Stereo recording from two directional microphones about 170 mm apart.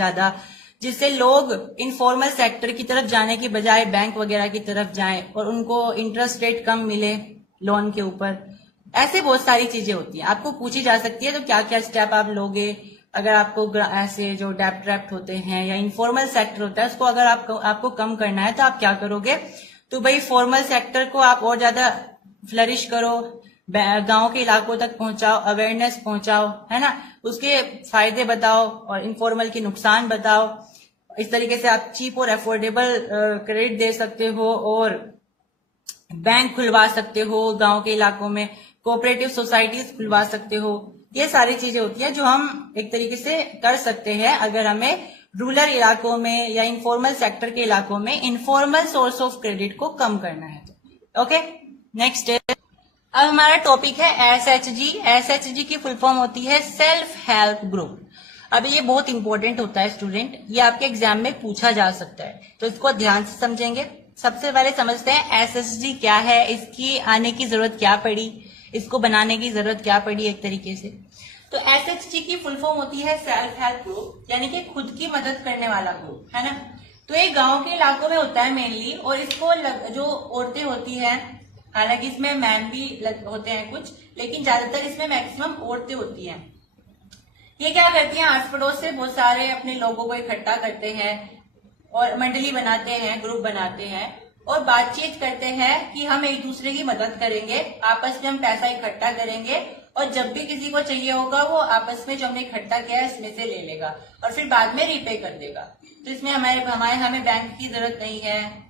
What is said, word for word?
ज्यादा, जिससे लोग इनफॉर्मल सेक्टर की तरफ जाने की बजाय बैंक वगैरह की तरफ जाएं और उनको इंटरेस्ट रेट कम मिले लोन के ऊपर। ऐसे बहुत सारी चीजें होती हैं, आपको पूछी जा सकती है तो क्या क्या स्टेप आप लोगे अगर आपको ऐसे जो डेब्ट ट्रैप्ट होते हैं या इनफॉर्मल सेक्टर होता है उसको अगर आप, आपको कम करना है तो आप क्या करोगे। तो भाई फॉर्मल सेक्टर को आप और ज्यादा फ्लरिश करो, गांव के इलाकों तक पहुंचाओ, अवेयरनेस पहुंचाओ, है ना, उसके फायदे बताओ और इनफॉर्मल के नुकसान बताओ। इस तरीके से आप चीप और अफोर्डेबल क्रेडिट दे सकते हो और बैंक खुलवा सकते हो गांव के इलाकों में, कोऑपरेटिव सोसाइटीज खुलवा सकते हो। ये सारी चीजें होती हैं जो हम एक तरीके से कर सकते हैं अगर हमें रूरल इलाकों में या इनफॉर्मल सेक्टर के इलाकों में इनफॉर्मल सोर्स ऑफ क्रेडिट को कम करना है तो। ओके, नेक्स्ट अब हमारा टॉपिक है S H G. S H G की फुल फॉर्म होती है सेल्फ हेल्प ग्रुप। अब ये बहुत इंपॉर्टेंट होता है स्टूडेंट, ये आपके एग्जाम में पूछा जा सकता है तो इसको ध्यान से समझेंगे। सबसे पहले समझते हैं एस एच जी क्या है, इसकी आने की जरूरत क्या पड़ी, इसको बनाने की जरूरत क्या पड़ी एक तरीके से। तो एस एच जी की फुल फॉर्म होती है सेल्फ हेल्प ग्रुप, यानी कि खुद की मदद करने वाला ग्रुप, है ना। तो ये गांव के इलाकों में होता है मेनली, और इसको जो औरतें होती हैं, हालांकि इसमें मैन भी होते हैं कुछ, लेकिन ज्यादातर इसमें मैक्सिमम औरतें होती हैं। ये क्या करती हैं, आस पड़ोस से बहुत सारे अपने लोगों को इकट्ठा करते हैं और मंडली बनाते हैं, ग्रुप बनाते हैं और बातचीत करते हैं कि हम एक दूसरे की मदद करेंगे, आपस में हम पैसा इकट्ठा करेंगे और जब भी किसी को चाहिए होगा वो आपस में जो हमने इकट्ठा किया है इसमें से ले लेगा और फिर बाद में रीपे कर देगा। तो इसमें हमारे हमारे हमें बैंक की जरूरत नहीं है,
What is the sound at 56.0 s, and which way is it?
Speech, 10° right (ahead or behind).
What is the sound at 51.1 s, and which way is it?
Speech, 15° right (ahead or behind).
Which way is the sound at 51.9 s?
Centre (ahead or behind).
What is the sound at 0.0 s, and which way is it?
A woman's voice, 10° right (ahead or behind).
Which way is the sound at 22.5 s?
5° right (ahead or behind).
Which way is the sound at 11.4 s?
15° right (ahead or behind).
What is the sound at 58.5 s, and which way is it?
Speech, 20° right (ahead or behind).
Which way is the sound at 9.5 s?
10° right (ahead or behind).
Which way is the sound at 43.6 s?
15° right (ahead or behind).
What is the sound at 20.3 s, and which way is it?
A woman's voice, 10° right (ahead or behind).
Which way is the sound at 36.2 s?
10° right (ahead or behind).